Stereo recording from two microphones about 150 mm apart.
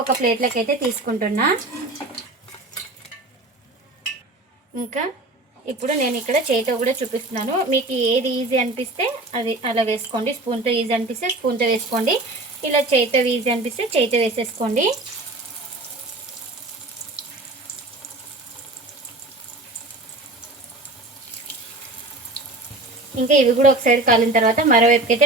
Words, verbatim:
ఒక ప్లేట్లోకి అయితే తీసుకుంటున్నా. ఇంకా ఇప్పుడు నేను ఇక్కడ చేతితో కూడా చూపిస్తున్నాను. మీకు ఏది ఈజీ అనిపిస్తే అది అలా వేసుకోండి. స్పూన్తో ఈజీ అనిపిస్తే స్పూన్తో వేసుకోండి. ఇలా చేతితో ఈజీ అనిపిస్తే చేతితో వేసేసుకోండి. ఇంకా ఇవి కూడా ఒక సైడ్ కాలిన తర్వాత మరోవైపుకి అయితే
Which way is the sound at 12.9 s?
40° right (ahead or behind).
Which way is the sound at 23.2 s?
55° right (ahead or behind).